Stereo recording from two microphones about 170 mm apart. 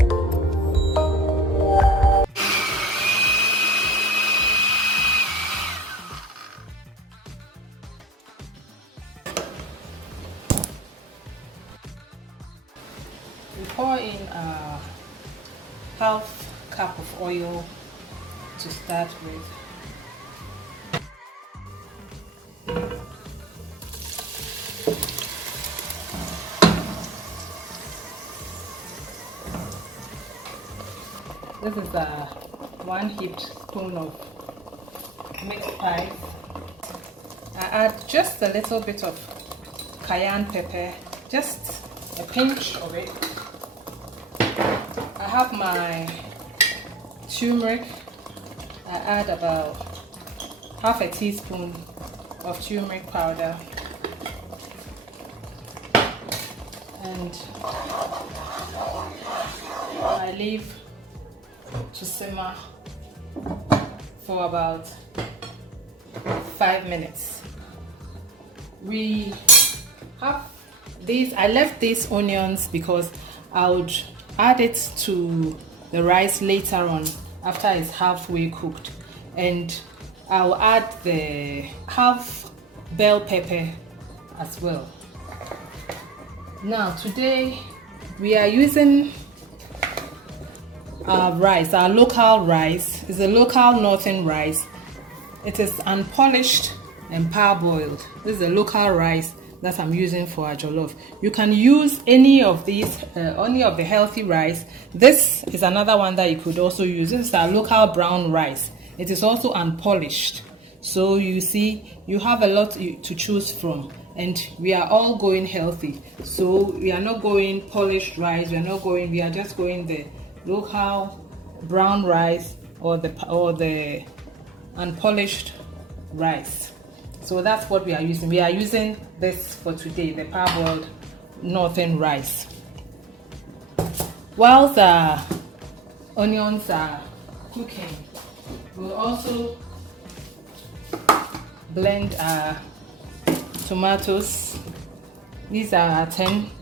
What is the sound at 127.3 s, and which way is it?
Speech, 45° right (ahead or behind).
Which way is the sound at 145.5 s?
55° right (ahead or behind).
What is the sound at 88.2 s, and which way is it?
Speech, 55° right (ahead or behind).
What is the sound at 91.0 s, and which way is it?
Speech, 50° right (ahead or behind).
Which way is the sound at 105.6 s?
40° right (ahead or behind).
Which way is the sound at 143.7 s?
50° right (ahead or behind).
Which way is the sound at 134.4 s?
45° right (ahead or behind).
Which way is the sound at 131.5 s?
45° right (ahead or behind).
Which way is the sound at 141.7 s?
45° right (ahead or behind).